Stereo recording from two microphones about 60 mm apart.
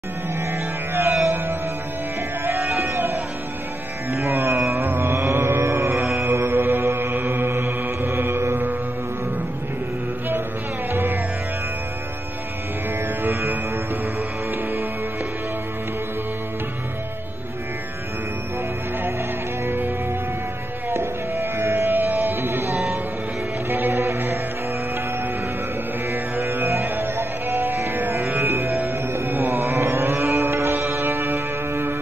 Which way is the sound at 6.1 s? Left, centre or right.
Right.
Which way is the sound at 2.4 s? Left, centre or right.
Right.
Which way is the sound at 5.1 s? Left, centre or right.
Right.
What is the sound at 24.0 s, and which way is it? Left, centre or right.
Music, right.